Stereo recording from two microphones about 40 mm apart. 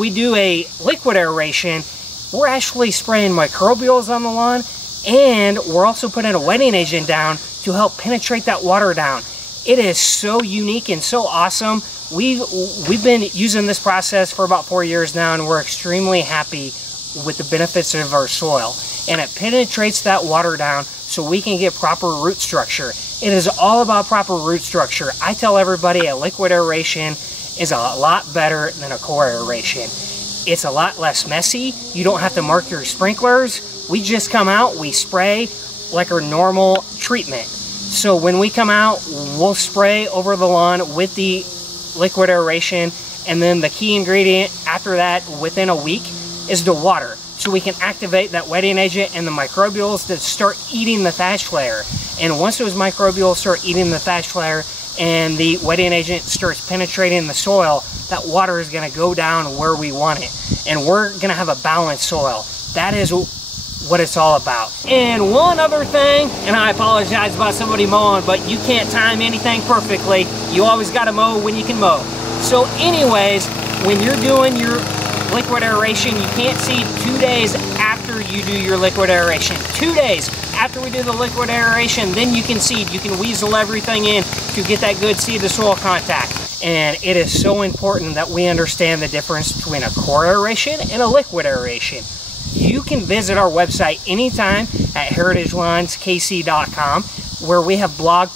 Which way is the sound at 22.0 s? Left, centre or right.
Left.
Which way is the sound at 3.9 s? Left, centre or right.
Centre.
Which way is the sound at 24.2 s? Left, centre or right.
Left.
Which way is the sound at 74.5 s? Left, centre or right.
Left.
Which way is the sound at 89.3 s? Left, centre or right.
Centre.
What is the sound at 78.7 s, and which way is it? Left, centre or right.
Speech, centre.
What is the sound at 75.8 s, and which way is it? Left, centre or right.
Speech, centre.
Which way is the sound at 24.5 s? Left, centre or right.
Centre.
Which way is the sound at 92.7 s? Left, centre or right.
Centre.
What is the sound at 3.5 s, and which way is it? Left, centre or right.
Speech, left.